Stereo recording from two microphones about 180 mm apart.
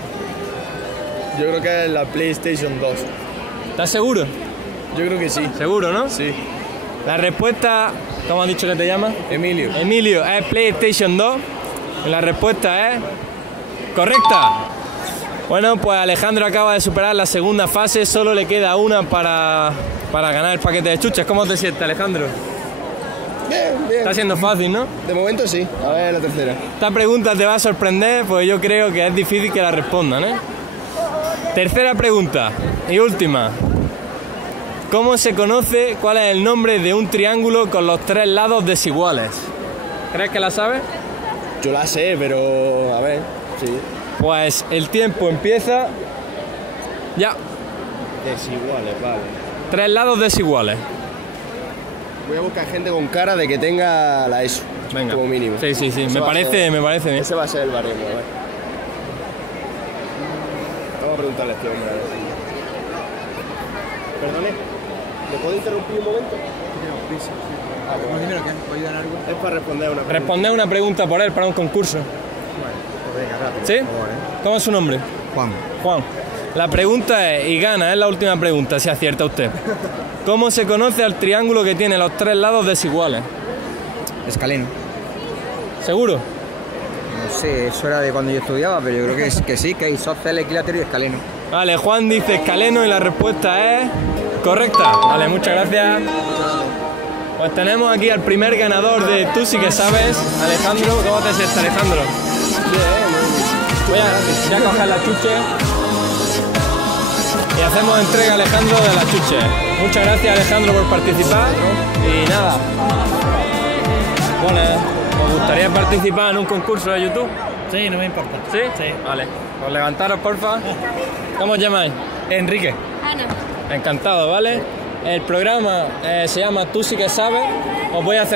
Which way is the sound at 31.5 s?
45° right (ahead or behind).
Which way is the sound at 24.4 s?
35° right (ahead or behind).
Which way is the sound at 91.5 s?
40° right (ahead or behind).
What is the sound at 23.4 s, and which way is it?
Speech, 60° right (ahead or behind).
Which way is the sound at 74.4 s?
40° right (ahead or behind).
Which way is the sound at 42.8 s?
65° right (ahead or behind).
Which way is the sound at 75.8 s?
35° right (ahead or behind).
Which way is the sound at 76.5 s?
45° right (ahead or behind).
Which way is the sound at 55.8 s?
35° right (ahead or behind).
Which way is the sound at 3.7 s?
30° right (ahead or behind).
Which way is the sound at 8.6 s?
15° right (ahead or behind).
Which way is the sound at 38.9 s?
25° right (ahead or behind).